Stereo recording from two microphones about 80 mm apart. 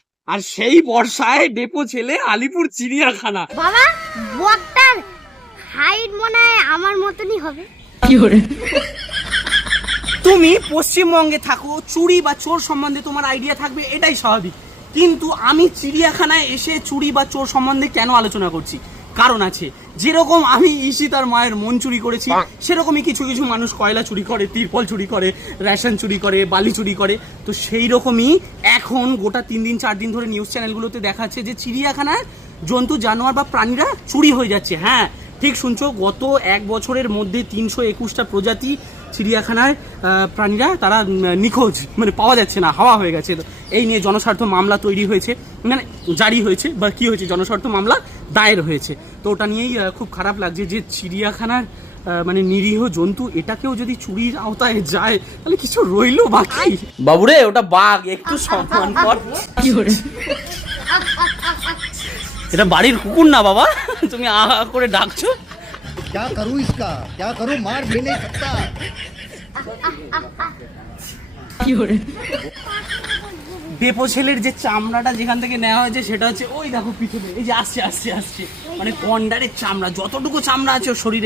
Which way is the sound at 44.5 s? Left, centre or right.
Right.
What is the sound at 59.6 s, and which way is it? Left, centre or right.
Speech, centre.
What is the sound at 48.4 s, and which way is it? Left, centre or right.
A man's voice, right.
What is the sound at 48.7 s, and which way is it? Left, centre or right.
Speech, right.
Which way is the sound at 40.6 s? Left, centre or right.
Right.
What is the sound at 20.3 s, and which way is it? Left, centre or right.
Speech, right.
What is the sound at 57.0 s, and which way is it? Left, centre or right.
Speech, centre.